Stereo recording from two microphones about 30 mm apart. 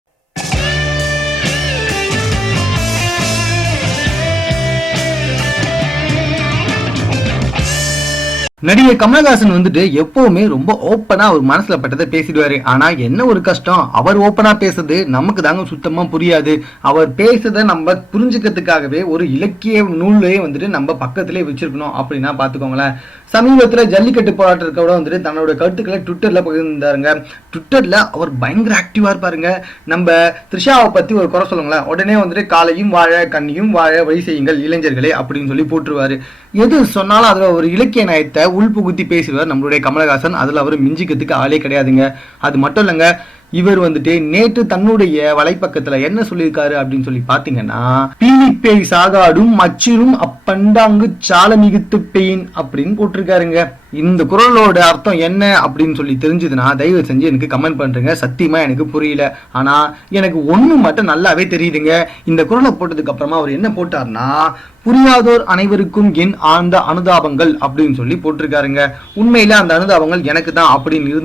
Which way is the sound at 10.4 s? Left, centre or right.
Centre.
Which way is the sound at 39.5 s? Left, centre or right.
Centre.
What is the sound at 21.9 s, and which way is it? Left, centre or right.
Speech, right.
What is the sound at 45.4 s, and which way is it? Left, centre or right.
Speech, right.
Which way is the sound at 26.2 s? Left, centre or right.
Right.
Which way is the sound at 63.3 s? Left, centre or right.
Left.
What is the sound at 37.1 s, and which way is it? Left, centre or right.
A man's voice, centre.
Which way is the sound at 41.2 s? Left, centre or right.
Centre.